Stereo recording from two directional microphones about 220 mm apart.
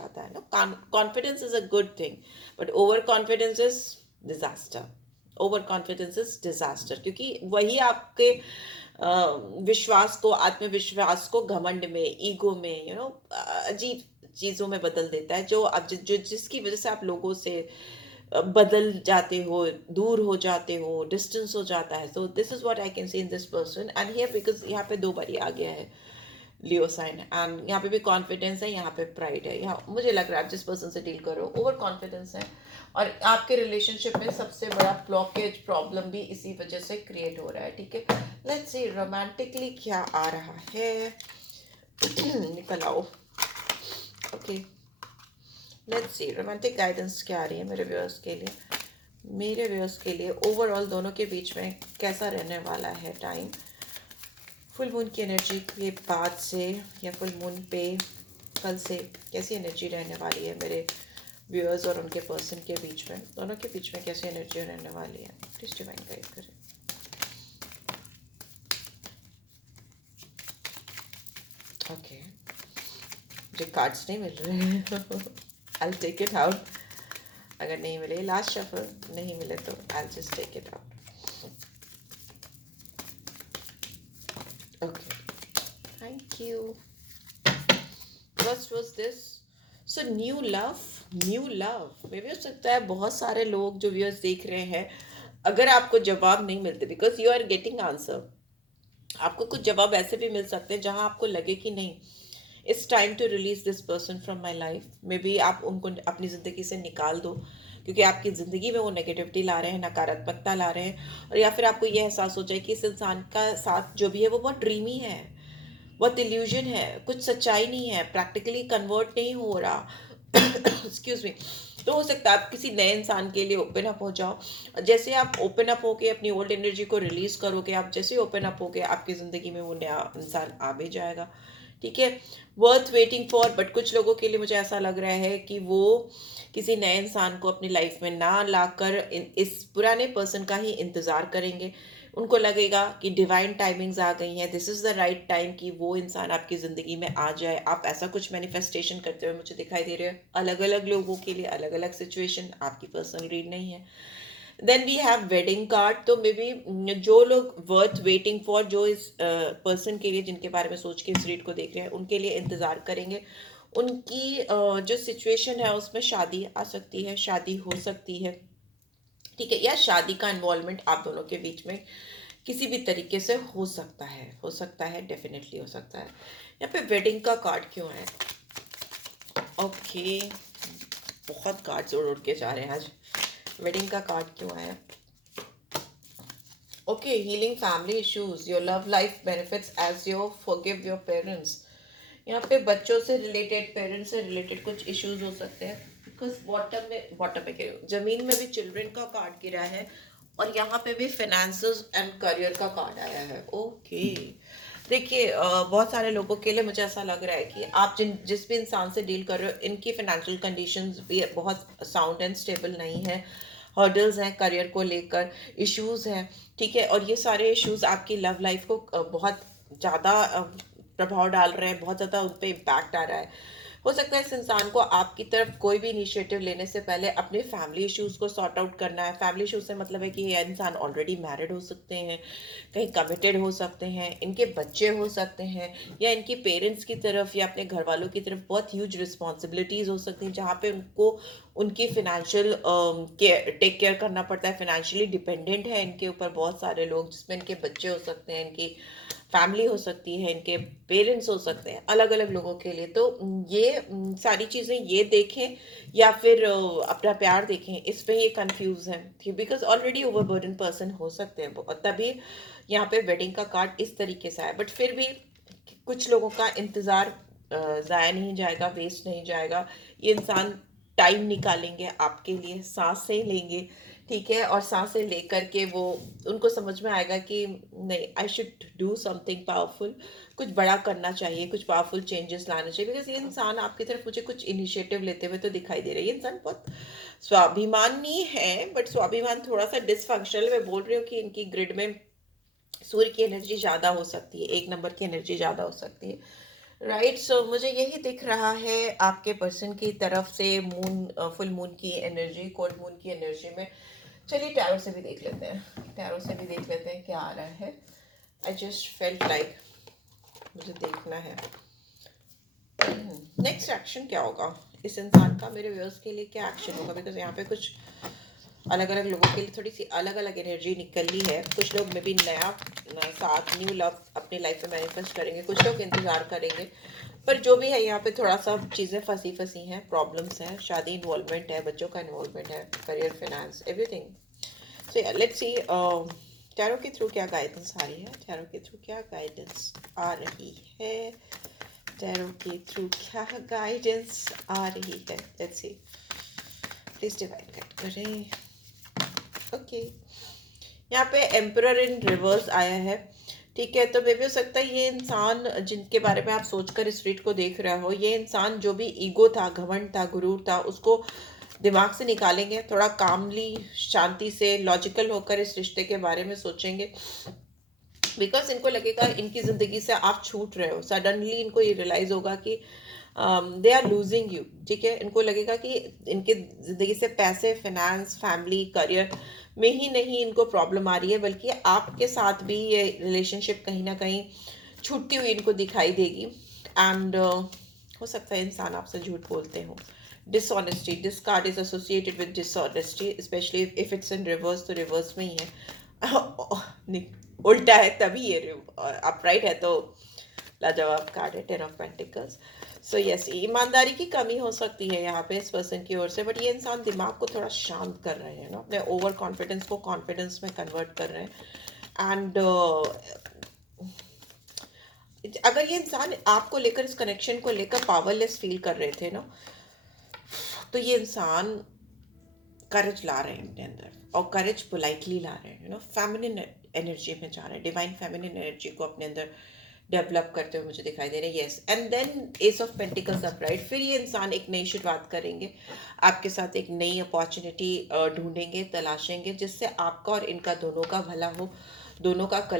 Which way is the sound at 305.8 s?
10° right (ahead or behind).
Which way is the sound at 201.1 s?
50° right (ahead or behind).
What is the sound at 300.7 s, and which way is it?
Speech, 15° right (ahead or behind).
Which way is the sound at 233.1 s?
20° right (ahead or behind).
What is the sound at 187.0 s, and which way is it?
A woman's voice, 20° right (ahead or behind).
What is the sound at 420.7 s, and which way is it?
A woman's voice, 20° right (ahead or behind).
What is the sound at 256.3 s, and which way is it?
Speech, 25° right (ahead or behind).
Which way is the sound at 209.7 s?
25° right (ahead or behind).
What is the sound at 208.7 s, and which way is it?
A woman's voice, 25° right (ahead or behind).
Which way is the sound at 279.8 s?
25° right (ahead or behind).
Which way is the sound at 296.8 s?
20° right (ahead or behind).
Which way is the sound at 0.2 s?
20° right (ahead or behind).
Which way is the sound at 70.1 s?
10° right (ahead or behind).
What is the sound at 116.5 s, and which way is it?
Speech, 20° right (ahead or behind).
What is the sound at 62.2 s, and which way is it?
Speech, 20° right (ahead or behind).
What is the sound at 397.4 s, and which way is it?
Speech, 20° right (ahead or behind).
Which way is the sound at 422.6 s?
25° right (ahead or behind).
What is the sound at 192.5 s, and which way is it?
A woman's voice, 25° right (ahead or behind).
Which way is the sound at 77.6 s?
20° right (ahead or behind).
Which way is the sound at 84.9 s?
10° right (ahead or behind).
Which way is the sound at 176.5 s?
25° right (ahead or behind).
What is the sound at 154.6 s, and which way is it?
Speech, 20° right (ahead or behind).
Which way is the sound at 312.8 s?
10° right (ahead or behind).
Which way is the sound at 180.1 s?
15° right (ahead or behind).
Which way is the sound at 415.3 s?
20° right (ahead or behind).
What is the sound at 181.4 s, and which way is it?
Speech, 30° right (ahead or behind).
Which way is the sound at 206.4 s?
15° right (ahead or behind).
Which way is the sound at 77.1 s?
5° right (ahead or behind).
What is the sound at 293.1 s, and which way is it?
Speech, 25° right (ahead or behind).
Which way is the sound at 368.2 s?
20° right (ahead or behind).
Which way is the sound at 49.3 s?
20° right (ahead or behind).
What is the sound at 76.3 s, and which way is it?
Speech, 20° right (ahead or behind).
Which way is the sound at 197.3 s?
30° right (ahead or behind).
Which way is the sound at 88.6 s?
20° right (ahead or behind).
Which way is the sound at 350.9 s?
20° right (ahead or behind).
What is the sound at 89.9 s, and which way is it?
A woman's voice, 25° right (ahead or behind).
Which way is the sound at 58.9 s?
20° right (ahead or behind).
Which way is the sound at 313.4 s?
25° right (ahead or behind).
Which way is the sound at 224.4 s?
20° right (ahead or behind).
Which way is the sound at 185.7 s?
5° right (ahead or behind).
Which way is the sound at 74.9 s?
25° right (ahead or behind).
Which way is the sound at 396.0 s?
20° right (ahead or behind).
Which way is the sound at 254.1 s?
25° right (ahead or behind).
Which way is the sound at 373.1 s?
20° right (ahead or behind).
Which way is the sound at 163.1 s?
25° right (ahead or behind).